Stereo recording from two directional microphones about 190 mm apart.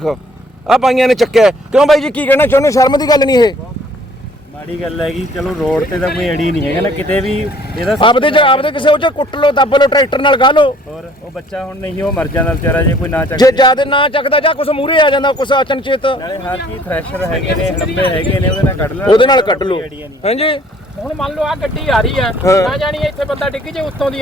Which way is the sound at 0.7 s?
Centre (ahead or behind).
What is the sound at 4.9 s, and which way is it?
Speech, centre (ahead or behind).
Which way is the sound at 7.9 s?
25° left (ahead or behind).